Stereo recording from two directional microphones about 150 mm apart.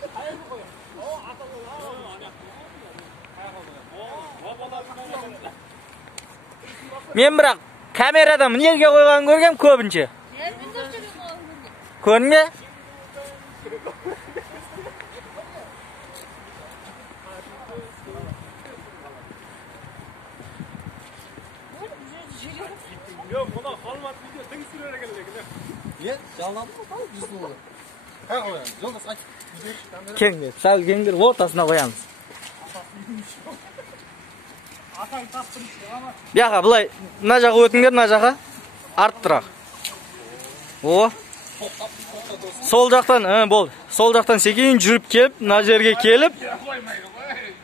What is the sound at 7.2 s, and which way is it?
A man's voice, centre (ahead or behind).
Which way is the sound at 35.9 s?
5° left (ahead or behind).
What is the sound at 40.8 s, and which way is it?
Speech, 5° left (ahead or behind).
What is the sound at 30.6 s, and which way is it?
Speech, 40° left (ahead or behind).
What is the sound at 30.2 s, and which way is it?
Speech, 15° left (ahead or behind).